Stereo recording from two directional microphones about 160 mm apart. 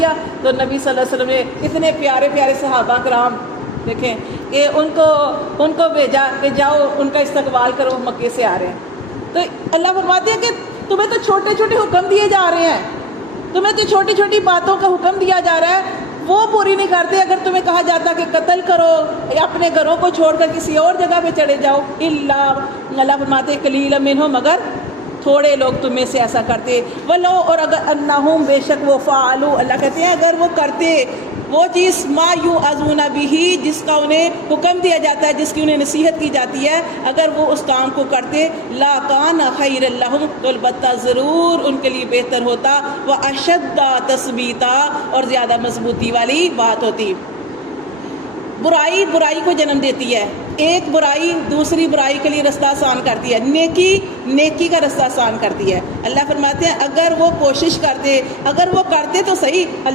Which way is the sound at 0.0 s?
30° right (ahead or behind).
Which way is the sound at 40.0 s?
50° right (ahead or behind).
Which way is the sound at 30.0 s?
40° right (ahead or behind).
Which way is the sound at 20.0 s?
35° right (ahead or behind).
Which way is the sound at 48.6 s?
40° right (ahead or behind).